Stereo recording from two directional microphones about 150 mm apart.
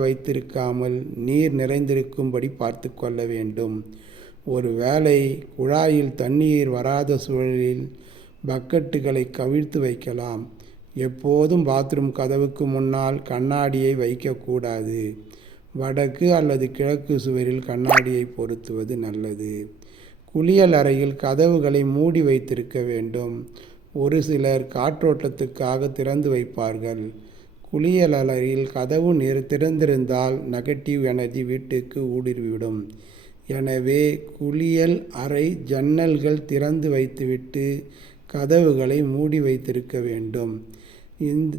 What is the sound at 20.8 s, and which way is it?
Speech, 35° right (ahead or behind).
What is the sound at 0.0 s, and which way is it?
A man's voice, 35° right (ahead or behind).